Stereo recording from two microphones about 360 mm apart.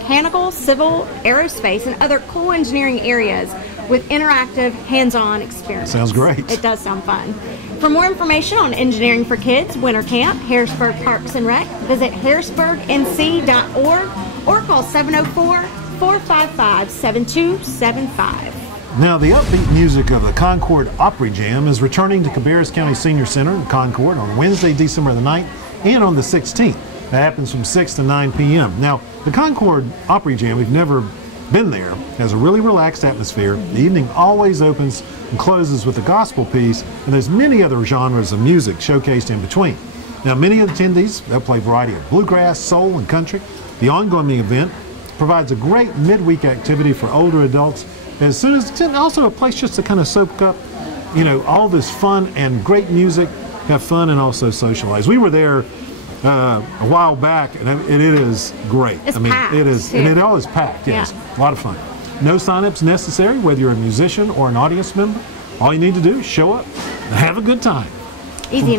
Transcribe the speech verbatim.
mechanical, civil, aerospace, and other cool engineering areas with interactive, hands-on experiments. Sounds great. It does sound fun. For more information on Engineering for Kids Winter Camp, Harrisburg Parks and Rec, visit harrisburg n c dot org or call seven oh four, four five five, seven two seven five. Now, the upbeat music of the Concord Opry Jam is returning to Cabarrus County Senior Center in Concord on Wednesday, December the ninth and on the sixteenth. That happens from six to nine p m Now, the Concord Opry Jam, we've never been there, has a really relaxed atmosphere. The evening always opens and closes with a gospel piece, and there's many other genres of music showcased in between. Now, many of the attendees, they'll play a variety of bluegrass, soul, and country. The ongoing event provides a great midweek activity for older adults, as soon as it's also a place just to kind of soak up, you know, all this fun and great music, have fun, and also socialize. We were there Uh, a while back, and it is great. It's I mean, packed, it is, too. And it all is packed. Yes, yeah. A lot of fun. No sign-ups necessary, whether you're a musician or an audience member. All you need to do is show up and have a good time. Easy enough.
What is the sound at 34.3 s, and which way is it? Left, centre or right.
Speech, right.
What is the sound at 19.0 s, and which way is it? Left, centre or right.
Speech, right.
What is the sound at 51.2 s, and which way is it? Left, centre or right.
A man's voice, right.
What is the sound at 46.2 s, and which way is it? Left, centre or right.
A man's voice, right.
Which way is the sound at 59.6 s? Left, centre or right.
Right.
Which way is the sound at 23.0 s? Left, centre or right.
Right.